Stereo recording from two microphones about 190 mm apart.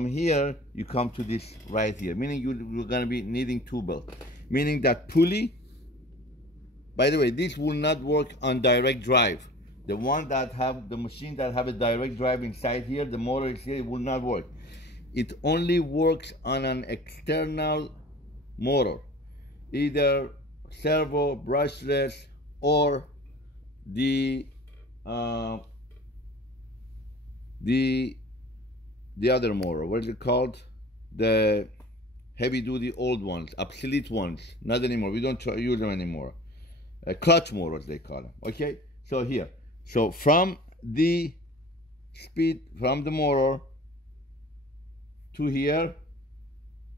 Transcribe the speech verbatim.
From here, you come to this right here, meaning you, you're going to be needing two belts. Meaning that pulley, by the way, this will not work on direct drive. The one that have, the machine that have a direct drive inside here, the motor is here, it will not work. It only works on an external motor, either servo, brushless, or the uh, the the other motor. What is it called? The heavy duty old ones, obsolete ones. Not anymore. We don't try, use them anymore. Uh, clutch motors they call them. Okay. So here. So from the speed from the motor to here,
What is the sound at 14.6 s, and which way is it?
Speech, 60° left (ahead or behind).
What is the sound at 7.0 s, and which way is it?
Speech, 65° left (ahead or behind).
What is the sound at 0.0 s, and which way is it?
Speech, 35° left (ahead or behind).